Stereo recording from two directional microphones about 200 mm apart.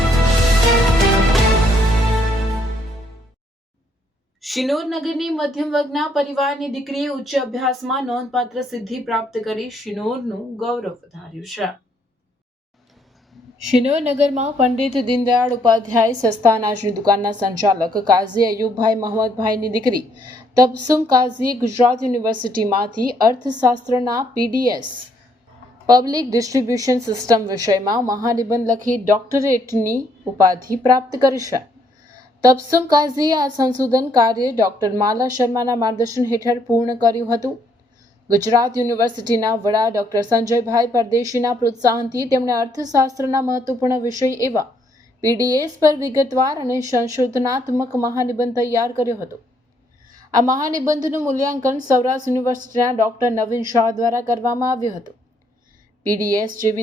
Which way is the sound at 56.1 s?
15° right (ahead or behind).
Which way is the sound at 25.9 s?
20° right (ahead or behind).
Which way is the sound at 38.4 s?
20° right (ahead or behind).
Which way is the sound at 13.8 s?
35° right (ahead or behind).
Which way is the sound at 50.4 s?
20° right (ahead or behind).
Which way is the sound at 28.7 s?
40° right (ahead or behind).